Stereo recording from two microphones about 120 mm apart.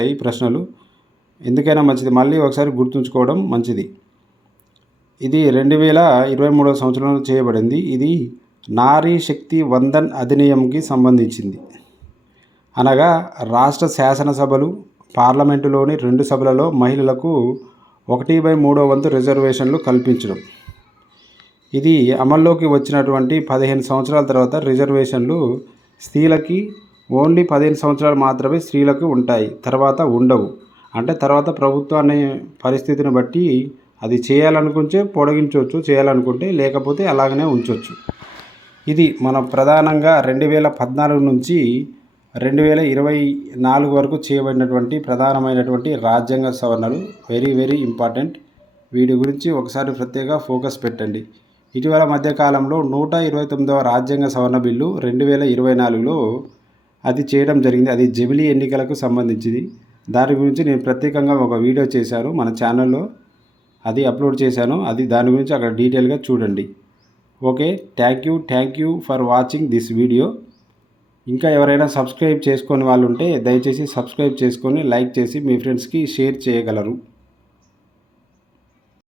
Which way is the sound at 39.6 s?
30° right (ahead or behind).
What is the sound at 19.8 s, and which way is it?
Speech, 30° right (ahead or behind).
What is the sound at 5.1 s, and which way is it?
Speech, 30° right (ahead or behind).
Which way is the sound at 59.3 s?
30° right (ahead or behind).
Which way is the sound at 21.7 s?
30° right (ahead or behind).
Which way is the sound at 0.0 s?
30° right (ahead or behind).